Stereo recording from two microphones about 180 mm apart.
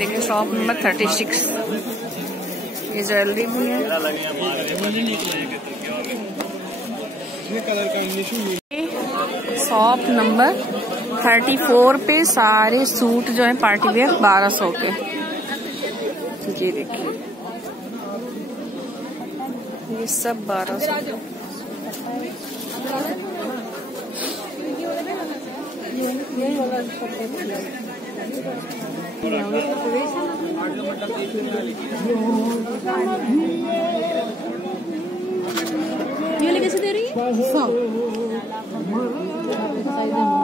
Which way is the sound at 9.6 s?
20° right (ahead or behind).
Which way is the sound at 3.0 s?
15° right (ahead or behind).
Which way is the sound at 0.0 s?
5° left (ahead or behind).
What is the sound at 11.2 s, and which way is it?
Speech, 10° right (ahead or behind).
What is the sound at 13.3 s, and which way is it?
Speech, 10° right (ahead or behind).